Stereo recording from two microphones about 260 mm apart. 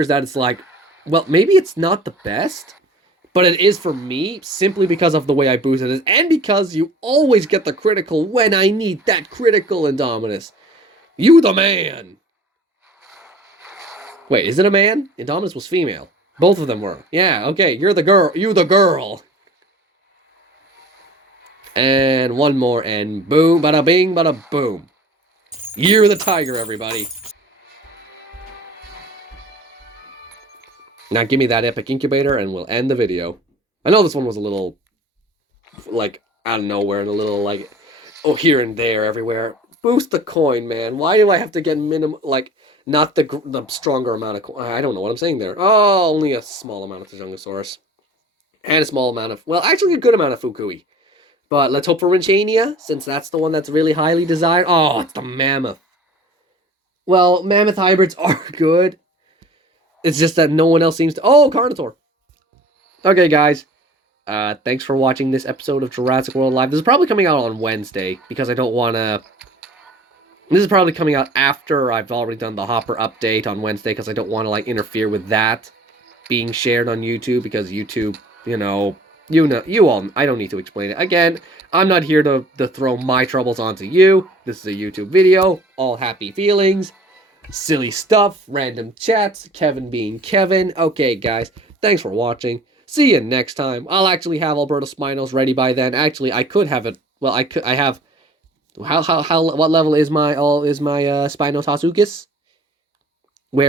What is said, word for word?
that it's like, well, maybe it's not the best, but it is for me simply because of the way I boosted it, and because you always get the critical when I need that critical, Indominus. You the man! Wait, is it a man? Indominus was female. Both of them were. Yeah, okay, you're the girl. You the girl. And one more, and boom, bada bing, bada boom. You're the tiger, everybody. Now give me that epic incubator, and we'll end the video. I know this one was a little, like, out of nowhere, and a little, like, oh, here and there, everywhere. Boost the coin, man. Why do I have to get minimum, like, not the the stronger amount of coin? I don't know what I'm saying there. Oh, only a small amount of Zungosaurus. And a small amount of, well, actually a good amount of Fukui. But let's hope for Rinchania, since that's the one that's really highly desired. Oh, it's the Mammoth. Well, Mammoth hybrids are good. It's just that no one else seems to... Oh, Carnotaur. Okay, guys. Uh, thanks for watching this episode of Jurassic World Live. This is probably coming out on Wednesday, because I don't want to... This is probably coming out after I've already done the Hopper update on Wednesday, because I don't want to, like, interfere with that being shared on YouTube, because YouTube, you know... You know, you all, I don't need to explain it. Again, I'm not here to, to throw my troubles onto you. This is a YouTube video. All happy feelings. Silly stuff. Random chats. Kevin being Kevin. Okay, guys. Thanks for watching. See you next time. I'll actually have Alberto Spinos ready by then. Actually, I could have it. Well, I could. I have. How how how? What level is my all is my uh, Spinos Hasukis? Where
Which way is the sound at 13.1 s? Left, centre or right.
Centre.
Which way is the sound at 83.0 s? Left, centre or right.
Centre.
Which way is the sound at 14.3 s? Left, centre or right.
Centre.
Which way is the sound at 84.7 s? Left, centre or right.
Centre.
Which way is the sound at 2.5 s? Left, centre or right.
Centre.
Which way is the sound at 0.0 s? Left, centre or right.
Centre.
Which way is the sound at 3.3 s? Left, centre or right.
Centre.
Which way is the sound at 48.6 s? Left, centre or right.
Centre.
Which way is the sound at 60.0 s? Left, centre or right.
Centre.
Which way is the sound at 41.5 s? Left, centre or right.
Centre.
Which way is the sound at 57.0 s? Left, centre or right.
Centre.